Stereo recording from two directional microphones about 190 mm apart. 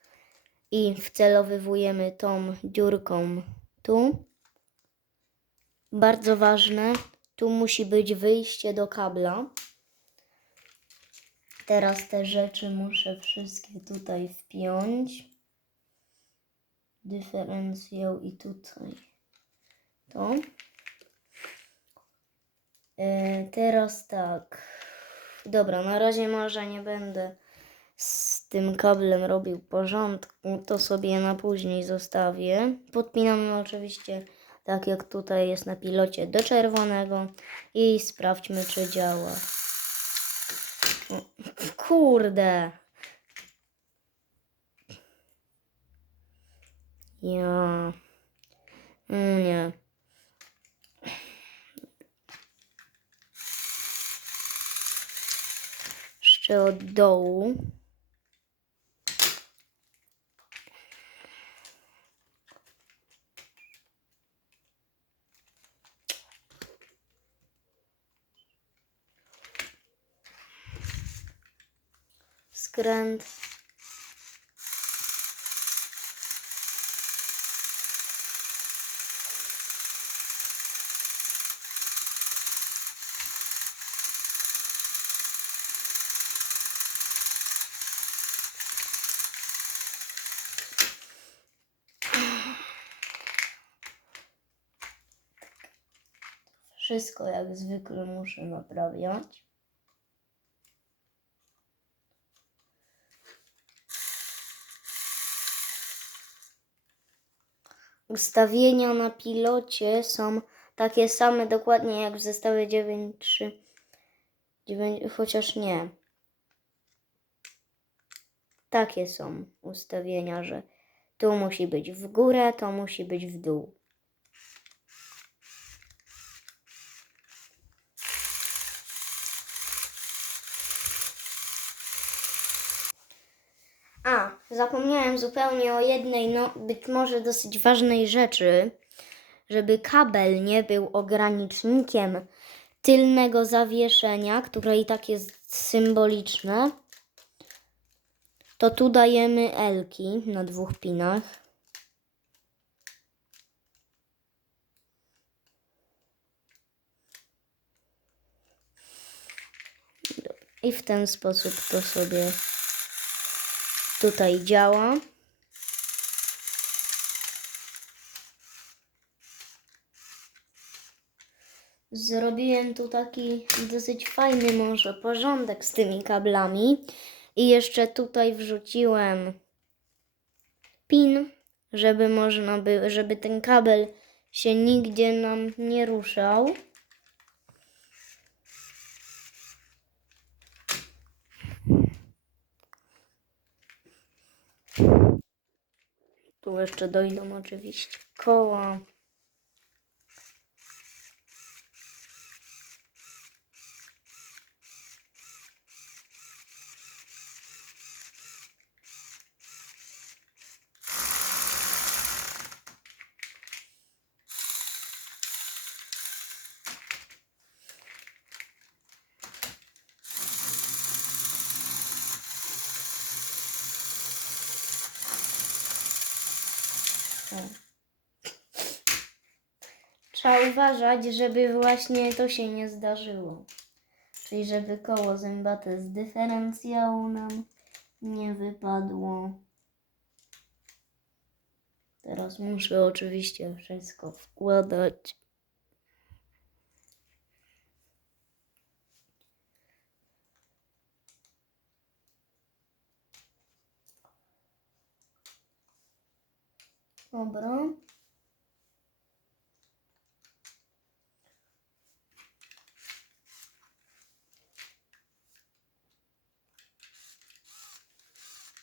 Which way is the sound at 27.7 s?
35° right (ahead or behind).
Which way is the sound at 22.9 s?
50° right (ahead or behind).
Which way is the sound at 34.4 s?
15° right (ahead or behind).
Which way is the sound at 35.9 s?
30° right (ahead or behind).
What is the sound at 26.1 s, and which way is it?
A woman's voice, 10° right (ahead or behind).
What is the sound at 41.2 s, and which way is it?
Speech, 50° right (ahead or behind).